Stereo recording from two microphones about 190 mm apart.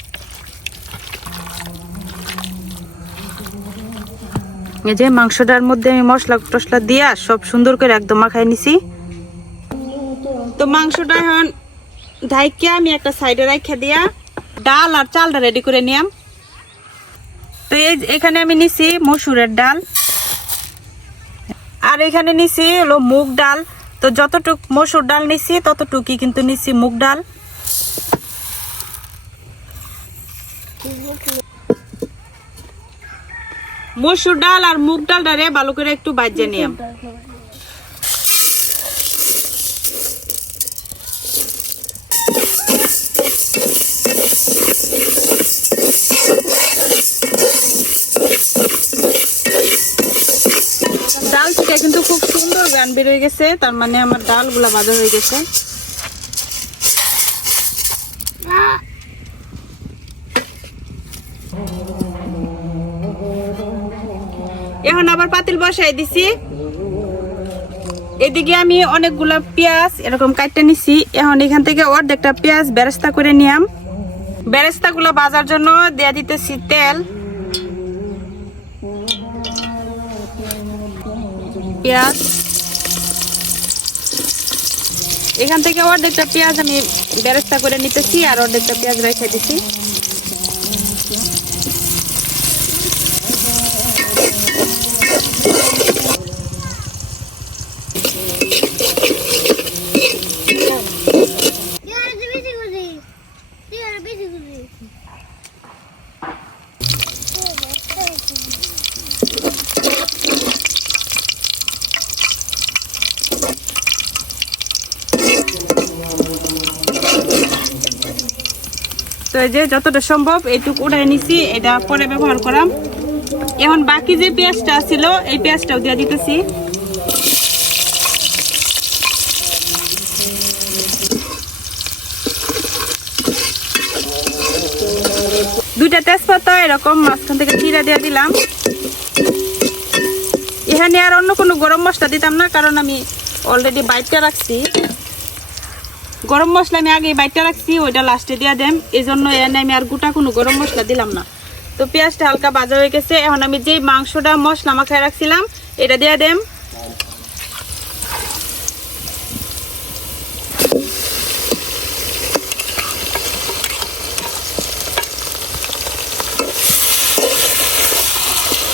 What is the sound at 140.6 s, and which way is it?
Speech, 15° left (ahead or behind).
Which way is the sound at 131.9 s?
5° right (ahead or behind).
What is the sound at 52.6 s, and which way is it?
Speech, 30° left (ahead or behind).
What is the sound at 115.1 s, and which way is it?
Stir, 20° right (ahead or behind).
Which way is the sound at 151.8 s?
5° right (ahead or behind).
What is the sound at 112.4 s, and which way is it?
Drip, 20° right (ahead or behind).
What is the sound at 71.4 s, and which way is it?
Speech, centre (ahead or behind).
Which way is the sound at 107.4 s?
60° right (ahead or behind).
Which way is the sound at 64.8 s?
Centre (ahead or behind).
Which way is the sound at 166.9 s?
Centre (ahead or behind).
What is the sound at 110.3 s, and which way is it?
Water, 20° right (ahead or behind).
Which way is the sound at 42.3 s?
10° right (ahead or behind).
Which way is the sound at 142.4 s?
20° left (ahead or behind).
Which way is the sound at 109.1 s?
25° right (ahead or behind).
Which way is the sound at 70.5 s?
20° right (ahead or behind).